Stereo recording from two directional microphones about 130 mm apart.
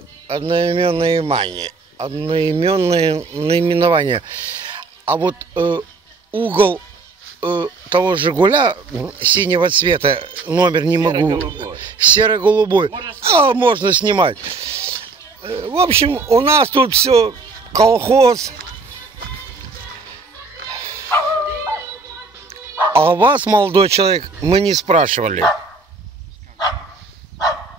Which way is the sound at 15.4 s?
50° right (ahead or behind).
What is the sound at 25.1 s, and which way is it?
Speech, 75° right (ahead or behind).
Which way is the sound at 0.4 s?
45° right (ahead or behind).